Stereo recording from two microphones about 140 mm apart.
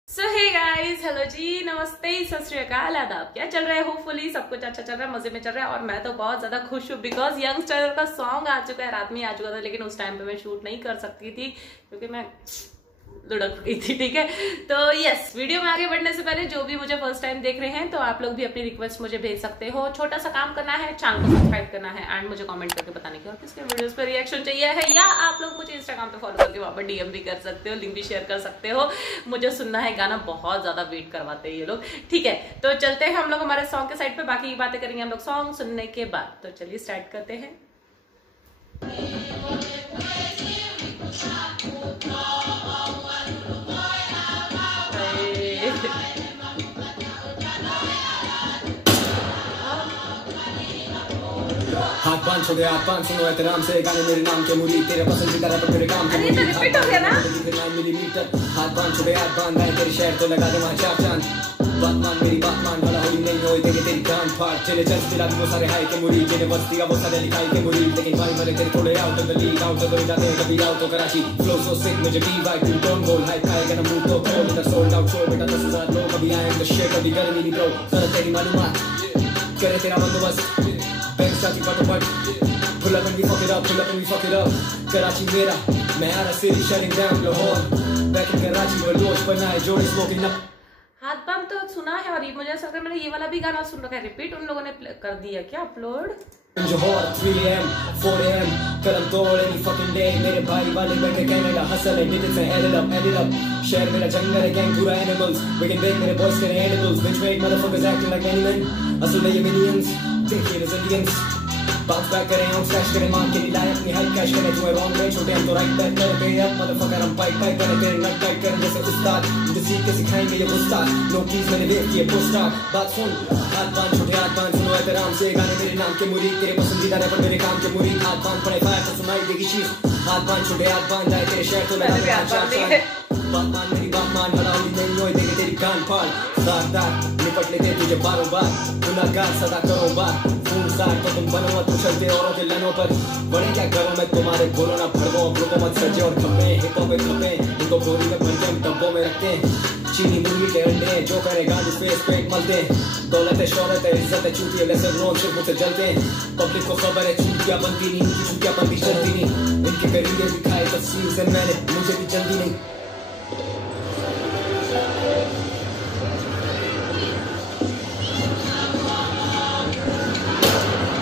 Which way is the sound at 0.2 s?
Centre (ahead or behind).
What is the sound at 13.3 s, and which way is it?
A woman's voice, centre (ahead or behind).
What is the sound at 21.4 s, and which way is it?
Speech, centre (ahead or behind).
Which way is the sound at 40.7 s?
25° right (ahead or behind).